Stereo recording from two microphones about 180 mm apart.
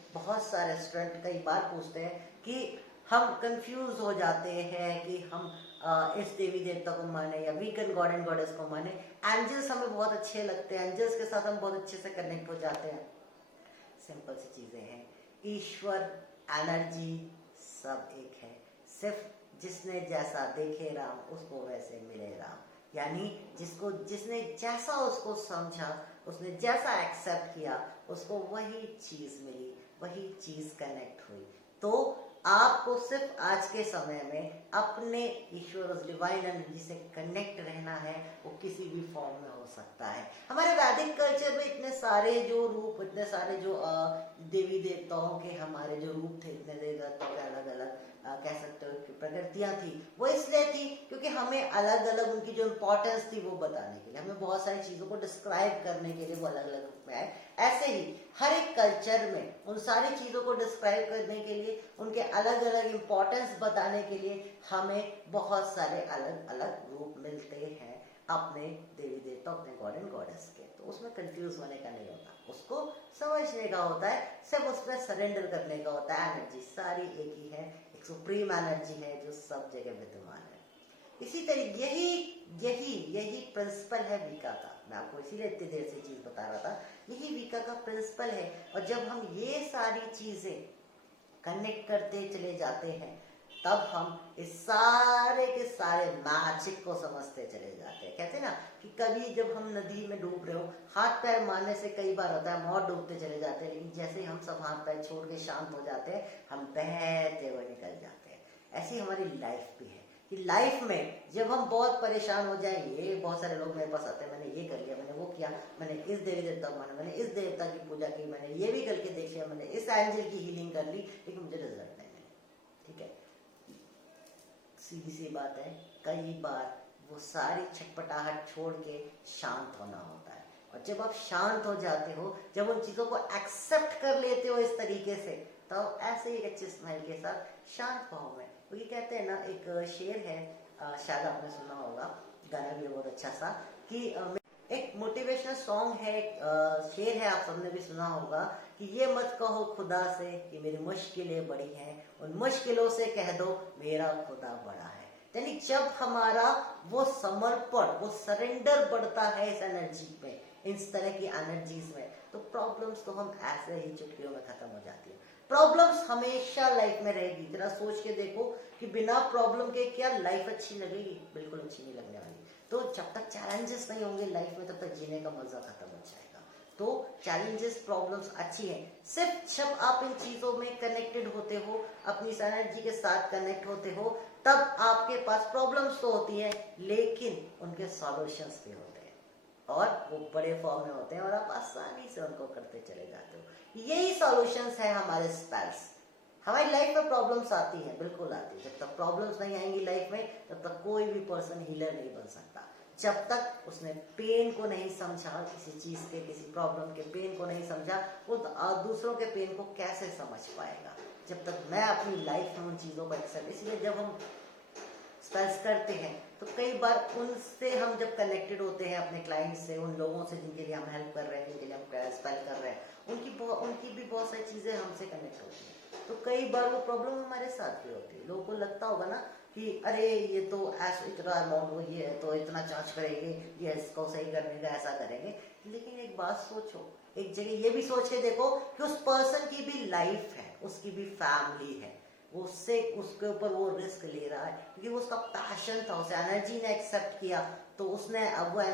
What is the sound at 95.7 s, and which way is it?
Speech, 20° left (ahead or behind).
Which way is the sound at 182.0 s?
15° left (ahead or behind).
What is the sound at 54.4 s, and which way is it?
Speech, 20° left (ahead or behind).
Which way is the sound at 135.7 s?
15° left (ahead or behind).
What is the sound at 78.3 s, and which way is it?
A woman's voice, 15° left (ahead or behind).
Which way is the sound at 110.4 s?
15° left (ahead or behind).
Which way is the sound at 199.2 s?
15° left (ahead or behind).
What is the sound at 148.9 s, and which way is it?
Speech, 15° left (ahead or behind).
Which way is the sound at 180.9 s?
15° left (ahead or behind).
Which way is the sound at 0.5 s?
15° left (ahead or behind).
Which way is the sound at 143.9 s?
15° left (ahead or behind).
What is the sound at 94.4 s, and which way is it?
Female singing, 20° left (ahead or behind).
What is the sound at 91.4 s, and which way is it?
A woman's voice, 15° left (ahead or behind).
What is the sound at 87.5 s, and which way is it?
A woman's voice, 20° left (ahead or behind).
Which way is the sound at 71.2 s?
15° left (ahead or behind).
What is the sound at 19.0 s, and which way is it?
A woman's voice, 10° left (ahead or behind).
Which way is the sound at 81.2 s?
15° left (ahead or behind).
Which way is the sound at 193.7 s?
10° left (ahead or behind).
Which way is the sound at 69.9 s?
15° left (ahead or behind).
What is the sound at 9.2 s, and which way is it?
A woman's voice, 10° left (ahead or behind).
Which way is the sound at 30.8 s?
15° left (ahead or behind).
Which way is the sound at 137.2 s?
15° left (ahead or behind).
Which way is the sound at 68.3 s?
15° left (ahead or behind).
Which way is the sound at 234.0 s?
15° left (ahead or behind).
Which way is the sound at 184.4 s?
15° left (ahead or behind).